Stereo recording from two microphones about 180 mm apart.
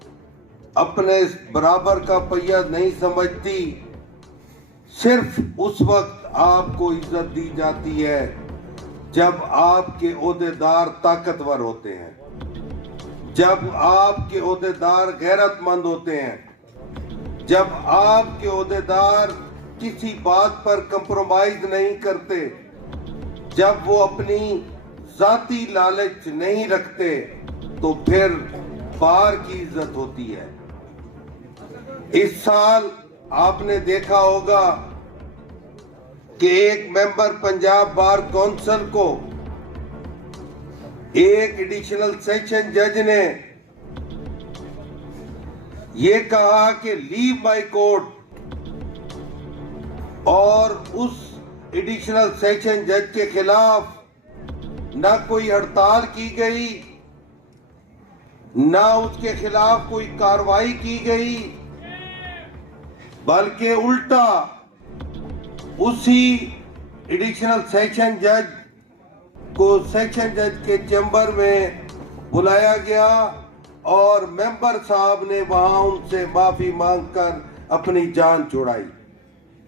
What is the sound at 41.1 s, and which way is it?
A man's voice, 35° left (ahead or behind).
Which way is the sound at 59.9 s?
40° left (ahead or behind).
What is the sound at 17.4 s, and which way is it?
A man's voice, 35° left (ahead or behind).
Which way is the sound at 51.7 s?
35° left (ahead or behind).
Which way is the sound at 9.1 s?
35° left (ahead or behind).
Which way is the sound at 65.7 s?
40° left (ahead or behind).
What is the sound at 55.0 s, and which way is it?
A man's voice, 35° left (ahead or behind).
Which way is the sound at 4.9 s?
35° left (ahead or behind).